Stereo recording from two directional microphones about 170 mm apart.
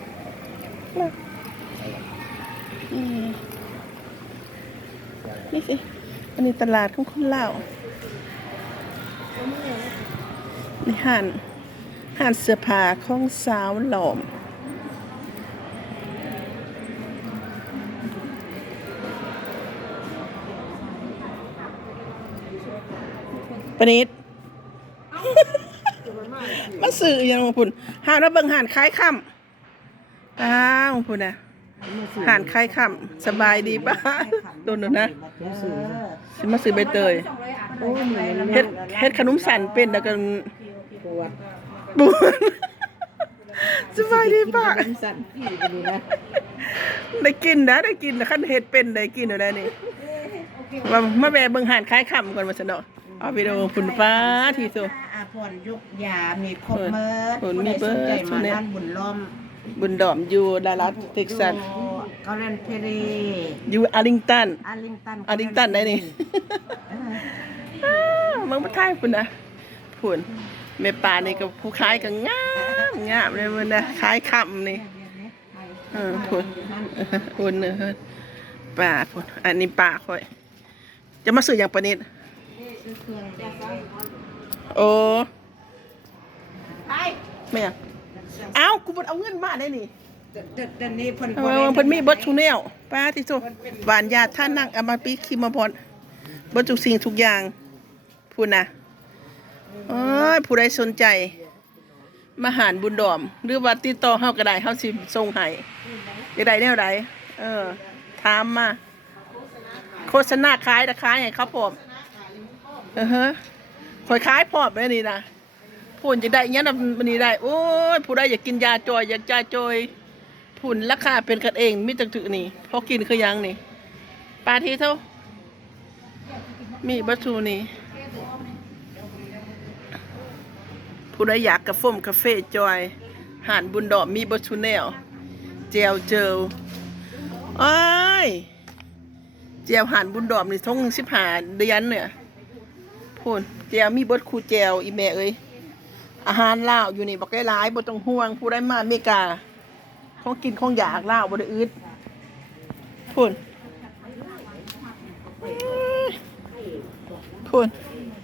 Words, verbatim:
Look. Hmm. นี่สิอันนี้ตลาดของคนลาวนี่ห่านห่านเสื้อผ้าของสาวหลอมปนิดมาสื่ออย่างของคุณห่านว่าเบิ่งห่านคล้ายค่ำอ้าวคุณนะห่านคล้ายค่ำสบายดีป่ะตัวหนึ่งนะมาสื่อใบเตยเฮ็ดเฮ็ดขนมสันเป็นแล้วกันปวดปวดสบายดีป่ะได้กินนะได้กินนะขั้นเฮ็ดเป็นได้กินอะไรนี่มามาแบเบิ่งห่านคล้ายค่ำก่อนมาสนอเอาไปดูฝุ่นฟ้าที่สุดอาพรยุกยามีครบเมิดคนมีเบิร์ดมาด้านบุญล้อมบุญดอมอยู่ดารัสเท็กซัสกาเลนเพรีอยู่อาริงตันอาริงตันอาริงตันได้นี่มึงมาถ่ายฝุ่นนะฝุ่นแม่ป่านี่กับผู้ขายก็งามงามเลยมันนะขายคำนี่เออฝุ่นฝุ่นเนอะป่าฝุ่นอันนี้ป่าค่อยจะมาสื่ออย่างปนิดโอ้ไม่อะเอ้ากูมันเอาเงินมาได้นี่เดี๋ยวนี้เพิ่นเพิ่นมีเบิร์ดทุเนลป้าที่โซ่หวานยาท่านั่งอามาปีคิมมาพรเบิร์ดทุกสิ่งทุกอย่างพูดนะโอ้ยผู้ใดสนใจมาหารบุญดอมหรือว่าติดต่อเฮาก็ได้เฮาสิส่งให้จะได้แนวใดเออถามมาโฆษณาขายตะขายให้เขาพร้อมเออฮะคอยขายพร้อมเลยนี่นะพูนจะได้เงี้ยนะมันนี่ได้โอ้ยผู้ใดอยากกินยาจอยอยากยาจอยพูนราคาเป็นกันเองมิตรถือนี่พอกินคือยังนี่ปลาทีเท่ามีบัตรนี่ผู้ใดอยากกาแฟกาแฟจอยห่านบุญดอกมีบัตรแนวเจลเจลโอ้ยเจลห่านบุญดอกนี่ท้องสิบหาเดือนเนี่ยพูนเจลมีบัตรคูเจลอีแม่เอ้ยอาหารลาวอยู่นี่บอกได้หลายบ่ต้องห่วงผู้ใดมาอเมริกาของกินของอยากลาวบ่ได้อึดพูนพูน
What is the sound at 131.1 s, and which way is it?
Speech, 10° left (ahead or behind).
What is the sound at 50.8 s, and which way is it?
Speech, 15° left (ahead or behind).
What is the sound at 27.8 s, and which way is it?
Speech, 30° left (ahead or behind).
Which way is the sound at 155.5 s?
25° left (ahead or behind).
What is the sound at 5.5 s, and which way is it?
A woman's voice, 30° left (ahead or behind).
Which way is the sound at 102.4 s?
25° left (ahead or behind).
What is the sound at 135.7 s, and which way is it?
Speech, 10° left (ahead or behind).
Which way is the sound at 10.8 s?
25° left (ahead or behind).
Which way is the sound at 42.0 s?
20° left (ahead or behind).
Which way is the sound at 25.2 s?
35° left (ahead or behind).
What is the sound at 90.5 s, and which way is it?
A woman's voice, 45° left (ahead or behind).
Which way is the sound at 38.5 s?
10° left (ahead or behind).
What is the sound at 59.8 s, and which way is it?
A woman's voice, 20° left (ahead or behind).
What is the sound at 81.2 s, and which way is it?
Speech, 15° left (ahead or behind).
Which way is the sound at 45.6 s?
15° left (ahead or behind).